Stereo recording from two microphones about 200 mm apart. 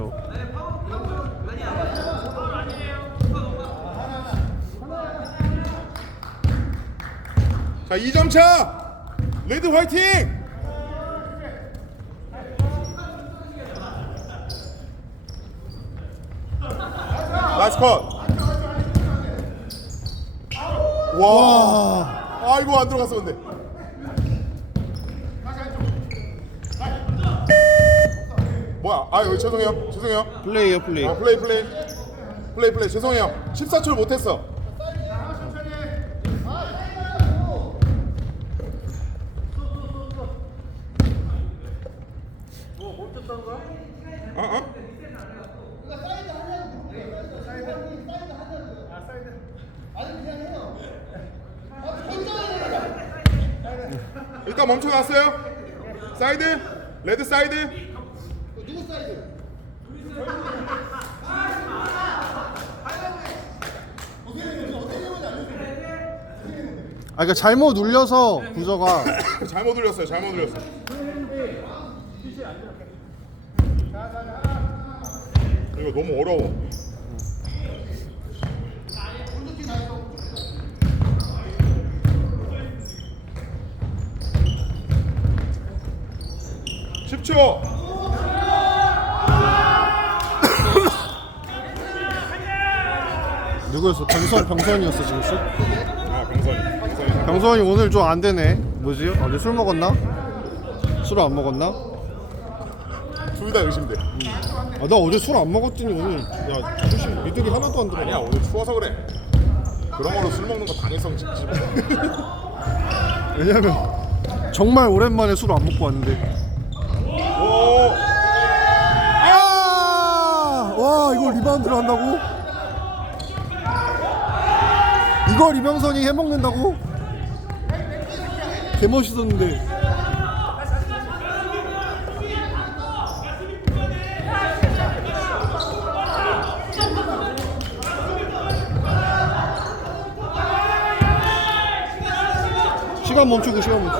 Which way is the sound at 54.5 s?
60° right (ahead or behind).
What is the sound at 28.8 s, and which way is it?
A man's voice, 20° right (ahead or behind).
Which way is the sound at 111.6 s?
40° left (ahead or behind).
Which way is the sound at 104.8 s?
40° left (ahead or behind).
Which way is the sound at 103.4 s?
25° right (ahead or behind).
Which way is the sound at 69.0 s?
60° right (ahead or behind).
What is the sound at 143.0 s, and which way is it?
Speech, 35° left (ahead or behind).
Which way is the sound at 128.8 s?
25° left (ahead or behind).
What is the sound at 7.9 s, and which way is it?
A man's voice, 55° right (ahead or behind).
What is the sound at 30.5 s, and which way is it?
A man's voice, 35° left (ahead or behind).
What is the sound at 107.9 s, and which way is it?
Speech, 20° right (ahead or behind).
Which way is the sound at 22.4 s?
20° right (ahead or behind).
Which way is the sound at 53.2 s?
5° right (ahead or behind).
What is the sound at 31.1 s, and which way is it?
A man's voice, 20° right (ahead or behind).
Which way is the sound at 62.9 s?
Centre (ahead or behind).